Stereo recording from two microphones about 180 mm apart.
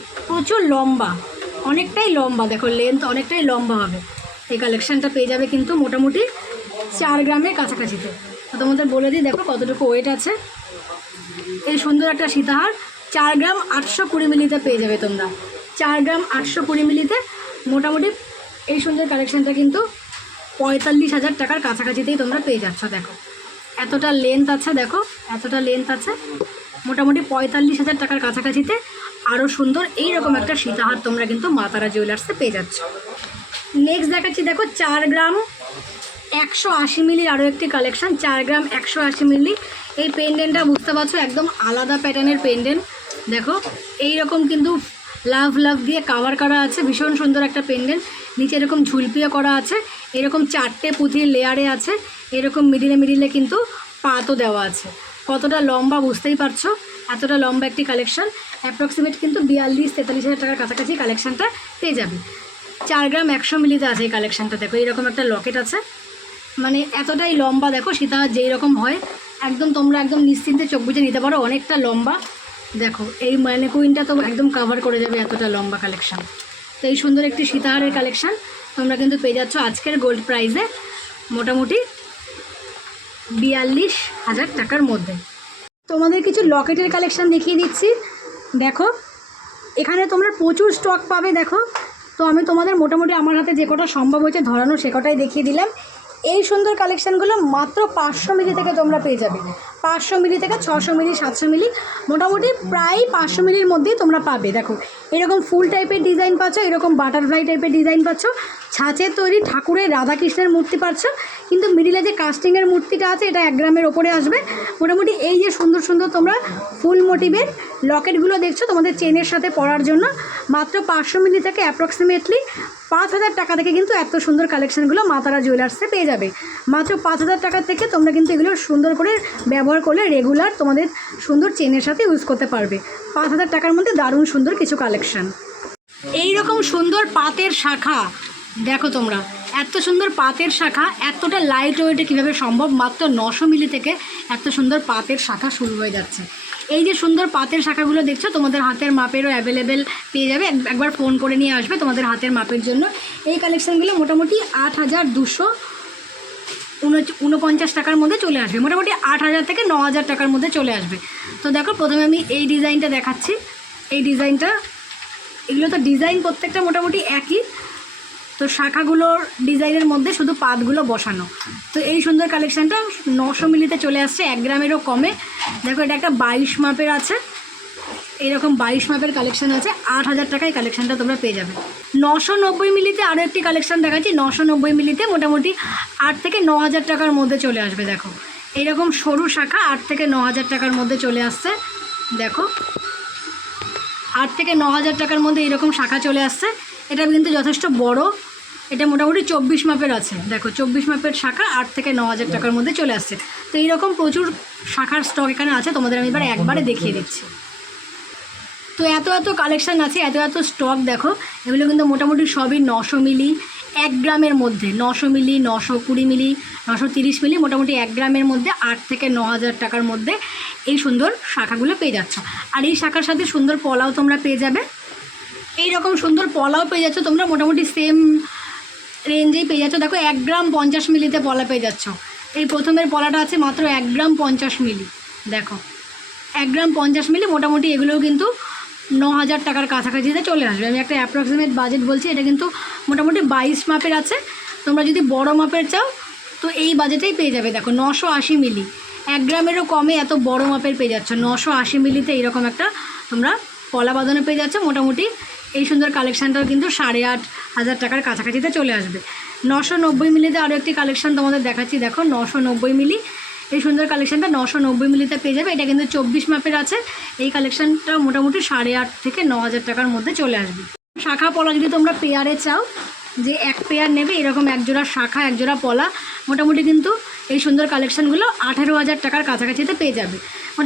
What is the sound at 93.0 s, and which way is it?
Speech, 35° left (ahead or behind).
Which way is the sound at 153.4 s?
30° right (ahead or behind).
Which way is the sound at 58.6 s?
20° left (ahead or behind).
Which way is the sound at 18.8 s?
30° left (ahead or behind).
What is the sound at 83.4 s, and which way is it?
Speech, 10° left (ahead or behind).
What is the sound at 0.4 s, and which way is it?
A woman's voice, 10° left (ahead or behind).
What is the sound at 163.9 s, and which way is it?
A woman's voice, 5° right (ahead or behind).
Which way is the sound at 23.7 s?
5° left (ahead or behind).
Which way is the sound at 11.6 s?
10° left (ahead or behind).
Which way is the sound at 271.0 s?
5° left (ahead or behind).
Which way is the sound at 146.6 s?
10° right (ahead or behind).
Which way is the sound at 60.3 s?
25° left (ahead or behind).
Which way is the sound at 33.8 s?
15° left (ahead or behind).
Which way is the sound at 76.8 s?
30° left (ahead or behind).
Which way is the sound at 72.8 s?
10° left (ahead or behind).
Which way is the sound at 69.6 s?
25° left (ahead or behind).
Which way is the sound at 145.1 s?
20° right (ahead or behind).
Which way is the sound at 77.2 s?
10° left (ahead or behind).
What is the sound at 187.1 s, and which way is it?
Speech, 10° right (ahead or behind).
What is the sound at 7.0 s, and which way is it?
A woman's voice, 20° left (ahead or behind).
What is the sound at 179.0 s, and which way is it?
A woman's voice, 25° right (ahead or behind).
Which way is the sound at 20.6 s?
10° left (ahead or behind).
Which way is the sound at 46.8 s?
5° left (ahead or behind).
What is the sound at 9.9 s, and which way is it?
A woman's voice, 20° left (ahead or behind).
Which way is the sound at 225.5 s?
5° left (ahead or behind).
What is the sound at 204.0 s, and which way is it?
Speech, 5° right (ahead or behind).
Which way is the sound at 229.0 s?
5° right (ahead or behind).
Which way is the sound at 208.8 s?
5° right (ahead or behind).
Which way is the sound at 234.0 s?
5° right (ahead or behind).